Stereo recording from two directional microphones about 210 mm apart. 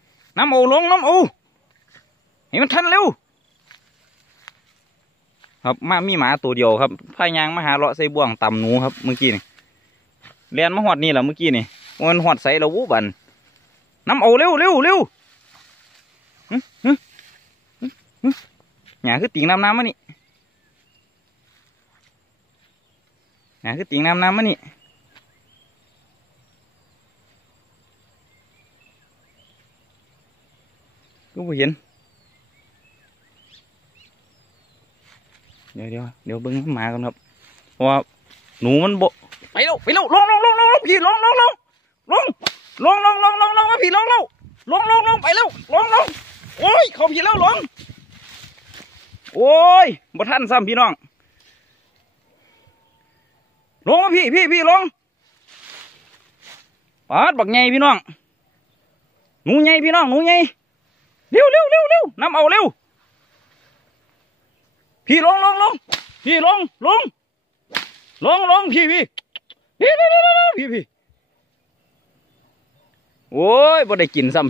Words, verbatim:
น้ำอูลงน้ำอูเห็นมันทันเร็วครับมามีหมาตัวเดียวครับพายางมาหาเลาะใส่บ่วงต่ำหนูครับเมื่อกี้นี่เรียนมาหอดนี่แหละเมื่อกี้นี่มันหอดใส่เราวูบันน้ำอูเร็วเร็วเร็วหยาคือติ่งน้ำน้ำมานี่หยาคือติ่งน้ำน้ำมานี่ก็ไม่เห็นเดี๋ยวเดี๋ยวเดี๋ยวเบิ้งหมากันครับเพราะว่าหนูมันโบไปแล้วไปแล้วลงลงลงลงพี่ลงลงลงลงลงลงลงลงลงมาพี่ลงลงลงลงลงไปแล้วลงลงโอ้ยเขาพี่แล้วลงโอ้ยบ่ทันซ้ำพี่น้องลงมาพี่พี่พี่ลงปาดบักไงพี่น้องหนูไงพี่น้องหนูไงเร็วเร็วเร็วเร็วน้ำเอาเร็วพี่ลงลงลงพี่ลงลงลงลงพี่พี่พี่พี่พี่พี่โอ้ยบ่ได้กินซ้ำ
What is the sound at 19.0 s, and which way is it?
Speech, 15° left (ahead or behind).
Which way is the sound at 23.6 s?
15° left (ahead or behind).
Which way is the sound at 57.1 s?
Centre (ahead or behind).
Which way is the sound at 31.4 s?
15° left (ahead or behind).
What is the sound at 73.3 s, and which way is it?
Speech, 10° left (ahead or behind).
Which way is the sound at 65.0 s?
15° left (ahead or behind).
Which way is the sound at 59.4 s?
10° left (ahead or behind).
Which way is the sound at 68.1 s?
20° left (ahead or behind).